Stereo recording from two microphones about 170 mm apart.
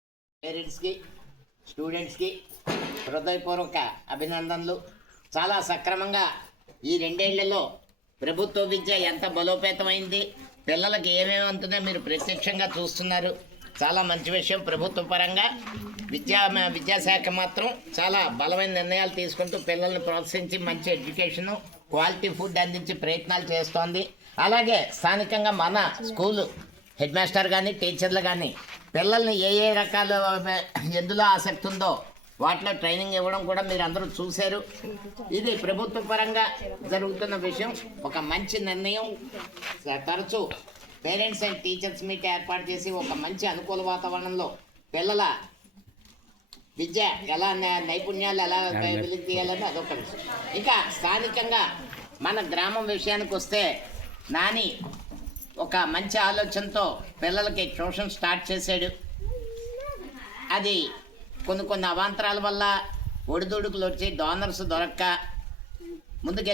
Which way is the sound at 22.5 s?
90° right.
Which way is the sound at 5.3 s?
15° right (ahead or behind).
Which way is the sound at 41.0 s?
20° right (ahead or behind).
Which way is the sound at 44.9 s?
25° right (ahead or behind).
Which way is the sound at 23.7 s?
15° right (ahead or behind).